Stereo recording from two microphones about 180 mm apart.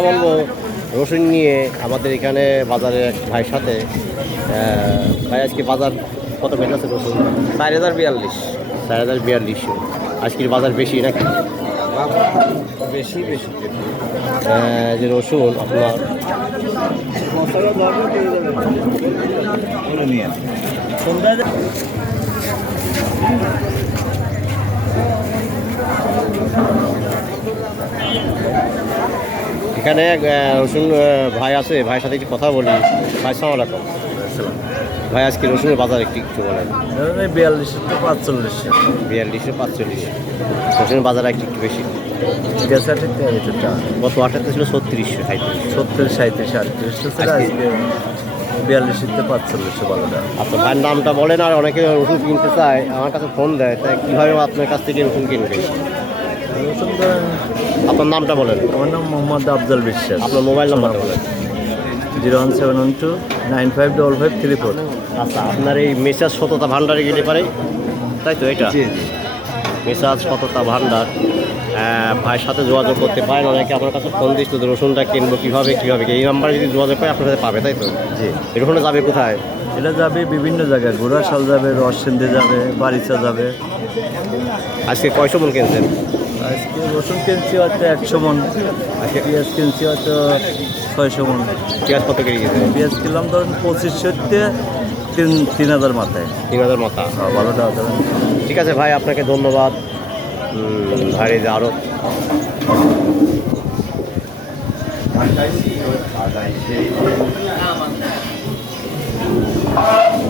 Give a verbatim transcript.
বলবো রসুন নিয়ে আমাদের এখানে বাজারে এক ভাইয়ের সাথে ভাই আজকে বাজার কত বেড়ে আছে রসুন? চার হাজার বিয়াল্লিশ চার হাজার বিয়াল্লিশশো আজকের বাজার বেশি নাকি? বেশি বেশি যে রসুন আপনার এখানে রসুন ভাই আছে, ভাইয়ের সাথে একটু কথা বলি। ভাই সালাম আলাইকুম। ভাই আজকে রসুনের বাজার একটু একটু বলেন। বিয়াল্লিশশো পাঁচচল্লিশ বিয়াল্লিশশো পাঁচচল্লিশ রসুনের বাজার একটু একটু বেশি। গত আঠাতে ছিল ছত্রিশশো সাঁত্রিশ ছত্রিশ সাঁত্রিশ আটত্রিশশো ছিল, আজকে বিয়াল্লিশশো পাঁচচল্লিশশো বাজার। আচ্ছা ভাইয়ের নামটা বলেন। আর অনেকে রসুন কিনতে চায়, আমার কাছে ফোন দেয়, তাই কীভাবে আপনার কাছ থেকে রসুন কিনবে? আপনার নামটা বলেন। আমার নাম মোহাম্মদ আফজাল বিশ্বাস। আপনার মোবাইল নাম্বারটা বলেন। Zero one seven one two nine five double five three four. আচ্ছা আপনার এই মেসাজ সততা ভান্ডারে গেলে পারে, তাই তো? এটা মেসাজ সততা ভান্ডার, ভাইয়ের সাথে যোগাযোগ করতে পারেন। অনেকে আমার কাছে ফোন দিচ্ছিল রসুনটা কিনবো কীভাবে কীভাবে, এই নাম্বারে যদি যোগাযোগ করে আপনার সাথে পাবে, তাই তো? জি। রসুনটা যাবে কোথায়? এটা যাবে বিভিন্ন জায়গায়, ঘোড়াশাল যাবে, রসিন্দে যাবে, বারিচা যাবে। আজকে কয়শো মন কিনছেন? আজকে রসুন কিনছি হয়তো একশো মন, আজকে পেঁয়াজ কিনছি হয়তো ছয়শো মন। পেঁয়াজ কত কেজি গেছে? পেঁয়াজ কিনলাম ধরুন পঁচিশশোতে তিন তিন হাজার মাথায় তিন হাজার মাথা ভালোটা হবে। ঠিক আছে ভাই, আপনাকে ধন্যবাদ। ভাই যে আরও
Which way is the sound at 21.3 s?
45° right (ahead or behind).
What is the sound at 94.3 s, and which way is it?
Speech, centre (ahead or behind).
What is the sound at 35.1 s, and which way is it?
Speech, centre (ahead or behind).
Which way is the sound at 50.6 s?
Centre (ahead or behind).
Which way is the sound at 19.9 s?
40° right (ahead or behind).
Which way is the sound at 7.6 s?
5° left (ahead or behind).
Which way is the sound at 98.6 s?
5° left (ahead or behind).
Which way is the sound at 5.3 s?
5° left (ahead or behind).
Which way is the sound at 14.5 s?
5° left (ahead or behind).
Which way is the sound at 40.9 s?
Centre (ahead or behind).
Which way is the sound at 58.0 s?
5° left (ahead or behind).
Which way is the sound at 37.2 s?
5° left (ahead or behind).